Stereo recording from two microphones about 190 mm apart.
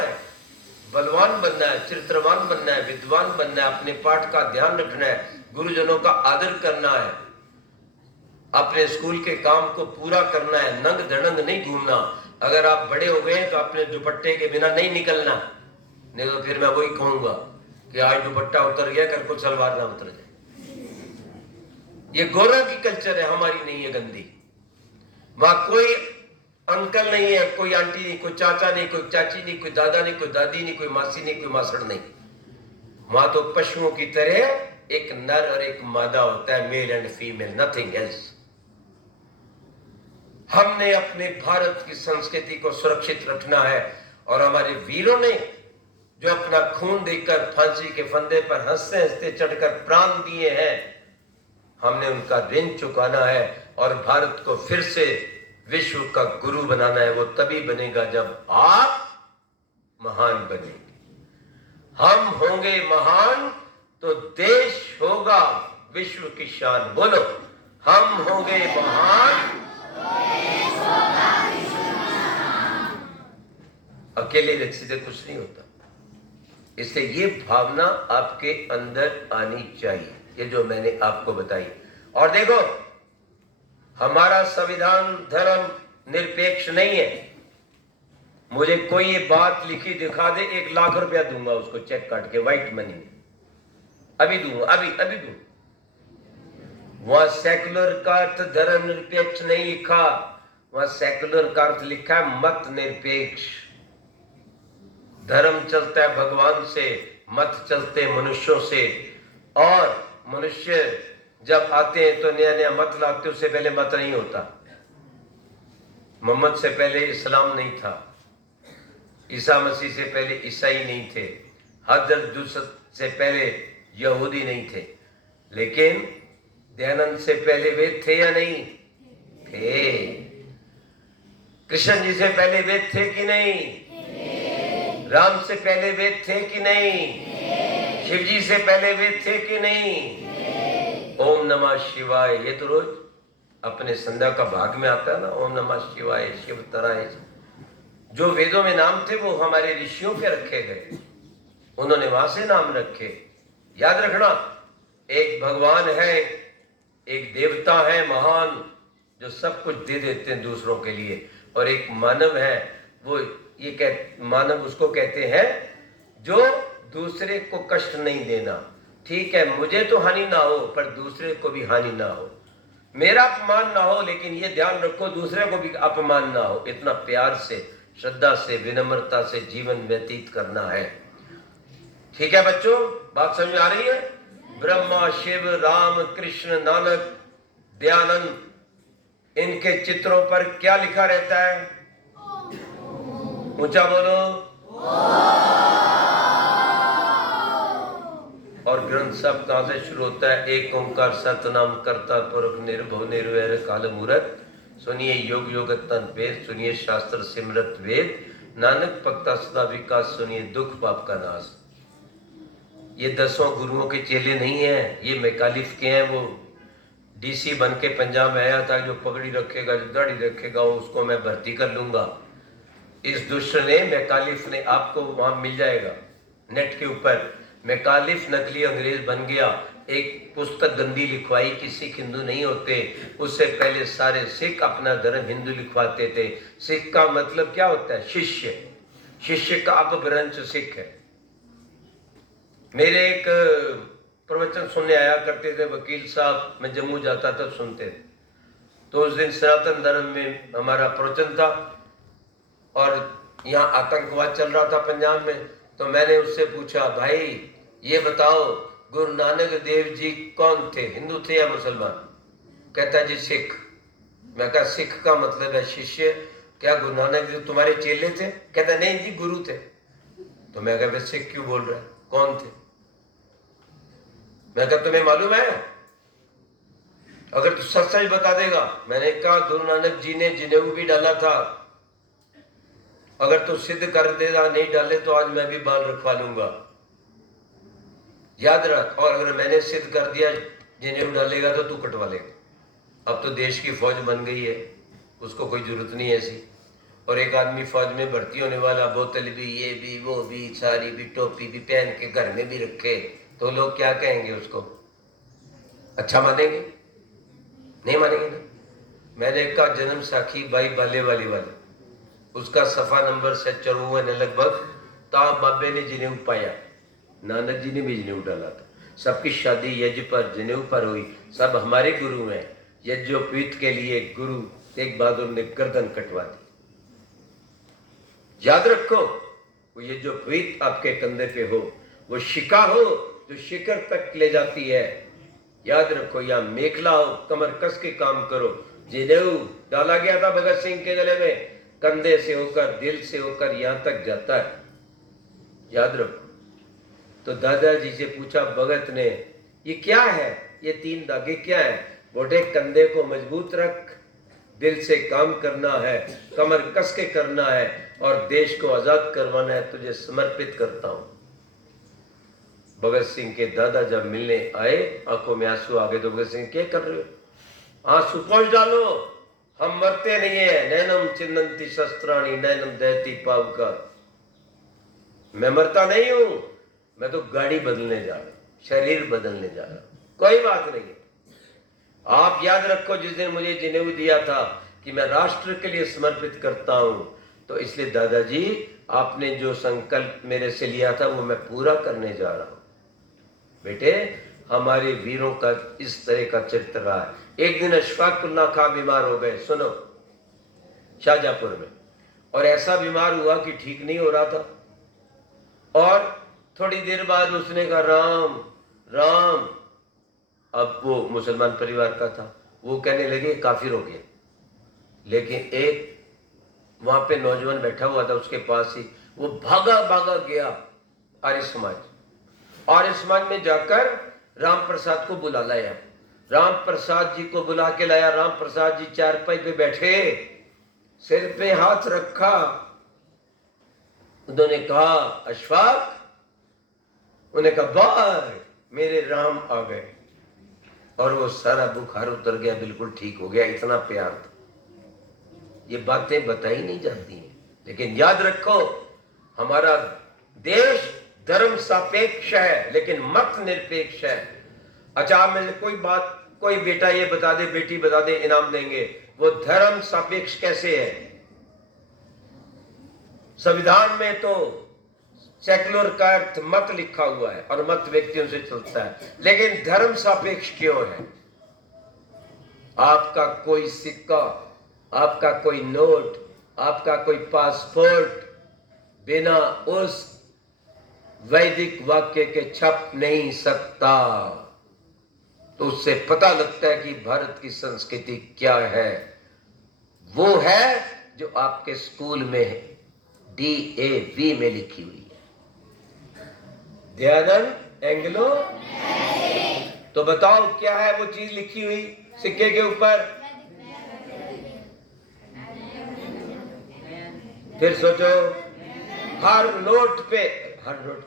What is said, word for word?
बलवान बनना है, चरित्रवान बनना है, विद्वान बनना है, अपने पाठ का ध्यान रखना है, गुरुजनों का आदर करना है, अपने स्कूल के काम को पूरा करना है, नंग धड़ंग नहीं घूमना। अगर आप बड़े हो गए तो अपने दुपट्टे के बिना नहीं निकलना, नहीं तो फिर मैं वही कहूंगा कि आज दुपट्टा उतर गया, कल को सलवार ना उतर जाए। ये गोरा की कल्चर है, हमारी नहीं है गंदी। वहां कोई अंकल नहीं है, कोई आंटी नहीं, कोई चाचा नहीं, कोई चाची नहीं, कोई दादा नहीं, कोई दादी नहीं, कोई मासी नहीं, कोई मासड़ नहीं। वहां तो पशुओं की तरह एक नर और एक मादा होता है, male and female, nothing else. हमने अपने भारत की संस्कृति को सुरक्षित रखना है और हमारे वीरों ने जो अपना खून देकर फांसी के फंदे पर हंसते हंसते चढ़कर प्राण दिए हैं, हमने उनका ऋण चुकाना है और भारत को फिर से विश्व का गुरु बनाना है। वो तभी बनेगा जब आप महान बनेंगे। हम होंगे महान तो देश होगा विश्व की शान। बोलो, हम होंगे महान। अकेले रस्सी से कुछ नहीं होता, इसलिए ये भावना आपके अंदर आनी चाहिए, ये जो मैंने आपको बताई। और देखो, हमारा संविधान धर्म निरपेक्ष नहीं है। मुझे कोई ये बात लिखी दिखा दे, एक लाख रुपया दूंगा उसको, चेक काट के, व्हाइट मनी में, अभी दूंगा, अभी अभी दूंगा। वहां सेकुलर का अर्थ धर्म निरपेक्ष नहीं लिखा, वहां सेकुलर का अर्थ लिखा है मत निरपेक्ष। धर्म चलता है भगवान से, मत चलते मनुष्यों से। और मनुष्य जब आते हैं तो नया नया मत लाते, उससे पहले मत नहीं होता। मोहम्मद से पहले इस्लाम नहीं था, ईसा मसीह से पहले ईसाई नहीं थे, हजरत यूसुफ से पहले यहूदी नहीं थे। लेकिन दयानंद से पहले वेद थे या नहीं थे? कृष्ण जी से पहले वेद थे कि नहीं? राम से पहले वेद थे कि नहीं? शिव जी से पहले वेद थे कि नहीं? ओम नमः शिवाय, ये तो रोज अपने संध्या का भाग में आता है ना, ओम नमः शिवाय, शिव तराय। जो वेदों में नाम थे वो हमारे ऋषियों के रखे गए, उन्होंने वहां से नाम रखे। याद रखना, एक भगवान है, एक देवता है महान जो सब कुछ दे देते हैं दूसरों के लिए, और एक मानव है, वो ये कह मानव उसको कहते हैं जो दूसरे को कष्ट नहीं देना। ठीक है, मुझे तो हानि ना हो पर दूसरे को भी हानि ना हो, मेरा अपमान ना हो, लेकिन ये ध्यान रखो दूसरे को भी अपमान ना हो। इतना प्यार से, श्रद्धा से, विनम्रता से जीवन व्यतीत करना है। ठीक है बच्चों, बात समझ में आ रही है? ब्रह्मा, शिव, राम, कृष्ण, नानक, दयानंद, इनके चित्रों पर क्या लिखा रहता है? ऊंचा बोलो। और ग्रंथ साहब कहां से शुरू होता है? एक ओंकार सतनाम करता पुरख निर्भव निर्वैर काल मूरत, सुनिए योग योग तन वेद, सुनिए शास्त्र सिमरत वेद, नानक भक्ता सदा विकास, सुनिए दुख पाप का नाश। ये दसों गुरुओं के चेले नहीं है, ये मैकालिफ के हैं। वो डीसी बन के पंजाब में आया था, जो पगड़ी रखेगा, जो दाढ़ी रखेगा, उसको मैं भर्ती कर लूंगा। इस दुष्ट ने, मैकालिफ ने, आपको वहां मिल जाएगा नेट के ऊपर, मैकालिफ नकली अंग्रेज बन गया। एक पुस्तक गंदी लिखवाई कि सिख हिंदू नहीं होते, उससे पहले सारे सिख अपना धर्म हिंदू लिखवाते थे। सिख का मतलब क्या होता है? शिष्य। शिष्य का अपभ्रंश सिख है। मेरे एक प्रवचन सुनने आया करते थे वकील साहब, मैं जम्मू जाता था सुनते थे। तो उस दिन सनातन धर्म में हमारा प्रवचन था और यहाँ आतंकवाद चल रहा था पंजाब में। तो मैंने उससे पूछा, भाई ये बताओ गुरु नानक देव जी कौन थे, हिंदू थे या मुसलमान? कहता जी सिख। मैं कहा सिख का मतलब है शिष्य, क्या गुरु नानक देव तुम्हारे चेले थे? कहता नहीं जी गुरु थे। तो मैं कहा सिख क्यों बोल रहा है, कौन थे? मैं कहा तुम्हें मालूम है, अगर तू सच सच बता देगा। मैंने कहा गुरु नानक जी ने जनेऊ भी डाला था, अगर तू सिद्ध कर देगा नहीं डाले तो आज मैं भी बाल रखवा लूंगा, याद रख। और अगर मैंने सिद्ध कर दिया जनेऊ डालेगा तो तू कटवा लेगा। अब तो देश की फौज बन गई है, उसको कोई जरूरत नहीं है ऐसी। और एक आदमी फौज में भर्ती होने वाला, बोतल भी, ये भी, वो भी, साड़ी भी, टोपी भी पहन के घर में भी रखे, तो लोग क्या कहेंगे उसको? अच्छा मानेंगे? नहीं मानेंगे ना। मैंने कहा जन्म साखी बाई बाले वाली वाले, उसका सफा नंबर से चौवन लगभग, तब बाबे ने जनेऊ पाया, नानक जी ने भी जनेऊ डाला था। सबकी शादी यज्ञ पर जनेऊ पर हुई, सब हमारे गुरु हैं। यज्ञोपवीत के लिए गुरु तेग बहादुर ने गर्दन कटवा दी। याद रखो, वो यज्ञोपवीत आपके कंधे पे हो, वो शिखा हो जो शिखर तक ले जाती है। याद रखो, या मेखला हो, कमर कस के काम करो। जनेऊ डाला गया था भगत सिंह के गले में, कंधे से होकर, दिल से होकर यहां तक जाता है। याद रखो। तो दादाजी से पूछा भगत ने, ये क्या है, ये तीन धागे क्या है? बोले कंधे को मजबूत रख, दिल से काम करना है, कमर कस के करना है, और देश को आजाद करवाना है, तुझे समर्पित करता हूं। भगत सिंह के दादा जब मिलने आए, आंखों में आंसू आ गए। तो भगत सिंह क्या कर रहे हो? आंसू पहुंच डालो, हम मरते नहीं है। नैनम चिन्नंती शस्त्राणी नैनम दहती पावका। मैं मरता नहीं हूं, मैं तो गाड़ी बदलने जा रहा, शरीर बदलने जा रहा, कोई बात नहीं। आप याद रखो, जिस दिन मुझे जनेऊ दिया था कि मैं राष्ट्र के लिए समर्पित करता हूं, तो इसलिए दादाजी आपने जो संकल्प मेरे से लिया था वो मैं पूरा करने जा रहा हूं। बेटे, हमारे वीरों का इस तरह का चरित्र रहा है। एक दिन अशफाक उल्लाह खां बीमार हो गए, सुनो, शाहजहांपुर में, और ऐसा बीमार हुआ कि ठीक नहीं हो रहा था। और थोड़ी देर बाद उसने कहा राम राम, अब वो मुसलमान परिवार का था, वो कहने लगे काफिर हो गया। लेकिन एक वहां पे नौजवान बैठा हुआ था उसके पास ही, वो भागा भागा गया आर्य समाज। आर्य समाज में जाकर राम प्रसाद को बुला लाया। राम प्रसाद जी को बुला के लाया। राम प्रसाद जी चारपाई पे बैठे, सिर पे हाथ रखा। उन्होंने कहा अशफाक, उन्होंने कहा भाई मेरे राम आ गए, और वो सारा बुखार उतर गया, बिल्कुल ठीक हो गया। इतना प्यार था। ये बातें बताई नहीं जाती हैं, लेकिन याद रखो, हमारा देश धर्म सापेक्ष है लेकिन मत निरपेक्ष है। अच्छा, मुझे कोई बात, कोई बेटा ये बता दे, बेटी बता दे, इनाम देंगे। वो धर्म सापेक्ष कैसे है? संविधान में तो सेक्युलर का अर्थ मत लिखा हुआ है, और मत व्यक्तियों से चलता है, लेकिन धर्म सापेक्ष क्यों है? आपका कोई सिक्का, आपका कोई नोट, आपका कोई पासपोर्ट बिना उस वैदिक वाक्य के छप नहीं सकता। तो उससे पता लगता है कि भारत की संस्कृति क्या है। वो है जो आपके स्कूल में डी ए वी में लिखी हुई है। दयानंद एंग्लो, तो बताओ क्या है वो चीज लिखी हुई सिक्के के ऊपर? फिर सोचो, हर नोट पे, हर नोट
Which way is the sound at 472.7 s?
50° right (ahead or behind).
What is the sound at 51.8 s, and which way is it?
A man's voice, 55° right (ahead or behind).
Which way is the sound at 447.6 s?
50° right (ahead or behind).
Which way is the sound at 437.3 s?
50° right (ahead or behind).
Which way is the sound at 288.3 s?
50° right (ahead or behind).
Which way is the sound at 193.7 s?
55° right (ahead or behind).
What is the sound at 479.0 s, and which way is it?
A man's voice, 50° right (ahead or behind).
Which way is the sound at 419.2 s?
50° right (ahead or behind).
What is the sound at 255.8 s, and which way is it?
A man's voice, 55° right (ahead or behind).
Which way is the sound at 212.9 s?
55° right (ahead or behind).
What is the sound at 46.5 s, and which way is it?
A man's voice, 50° right (ahead or behind).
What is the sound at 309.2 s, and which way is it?
A man's voice, 50° right (ahead or behind).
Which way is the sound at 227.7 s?
55° right (ahead or behind).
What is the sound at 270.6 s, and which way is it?
A man's voice, 55° right (ahead or behind).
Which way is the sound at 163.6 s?
55° right (ahead or behind).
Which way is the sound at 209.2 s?
55° right (ahead or behind).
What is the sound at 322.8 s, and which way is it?
A man's voice, 50° right (ahead or behind).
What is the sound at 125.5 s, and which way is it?
A man's voice, 55° right (ahead or behind).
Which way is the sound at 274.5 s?
55° right (ahead or behind).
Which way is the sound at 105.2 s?
50° right (ahead or behind).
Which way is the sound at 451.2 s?
55° right (ahead or behind).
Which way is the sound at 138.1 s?
55° right (ahead or behind).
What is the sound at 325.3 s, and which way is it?
A man's voice, 55° right (ahead or behind).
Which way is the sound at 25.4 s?
50° right (ahead or behind).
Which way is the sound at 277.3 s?
50° right (ahead or behind).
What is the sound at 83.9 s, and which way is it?
Speech, 55° right (ahead or behind).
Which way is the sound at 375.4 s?
50° right (ahead or behind).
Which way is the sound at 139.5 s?
55° right (ahead or behind).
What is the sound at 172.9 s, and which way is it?
A man's voice, 55° right (ahead or behind).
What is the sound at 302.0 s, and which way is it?
A man's voice, 55° right (ahead or behind).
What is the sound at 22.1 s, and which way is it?
A man's voice, 50° right (ahead or behind).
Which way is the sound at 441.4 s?
50° right (ahead or behind).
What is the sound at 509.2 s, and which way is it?
A man's voice, 60° right (ahead or behind).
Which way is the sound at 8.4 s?
50° right (ahead or behind).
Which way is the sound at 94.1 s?
55° right (ahead or behind).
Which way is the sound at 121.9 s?
55° right (ahead or behind).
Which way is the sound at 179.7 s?
55° right (ahead or behind).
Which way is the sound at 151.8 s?
55° right (ahead or behind).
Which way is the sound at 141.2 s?
55° right (ahead or behind).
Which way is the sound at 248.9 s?
60° right (ahead or behind).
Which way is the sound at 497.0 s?
60° right (ahead or behind).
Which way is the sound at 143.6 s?
55° right (ahead or behind).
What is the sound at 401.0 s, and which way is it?
Speech, 50° right (ahead or behind).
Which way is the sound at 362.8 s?
50° right (ahead or behind).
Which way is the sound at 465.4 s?
50° right (ahead or behind).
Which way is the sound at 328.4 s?
55° right (ahead or behind).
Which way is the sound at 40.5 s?
50° right (ahead or behind).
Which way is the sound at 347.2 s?
55° right (ahead or behind).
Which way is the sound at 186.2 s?
55° right (ahead or behind).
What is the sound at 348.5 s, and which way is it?
Speech, 50° right (ahead or behind).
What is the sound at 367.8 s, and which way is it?
Speech, 50° right (ahead or behind).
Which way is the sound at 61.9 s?
60° right (ahead or behind).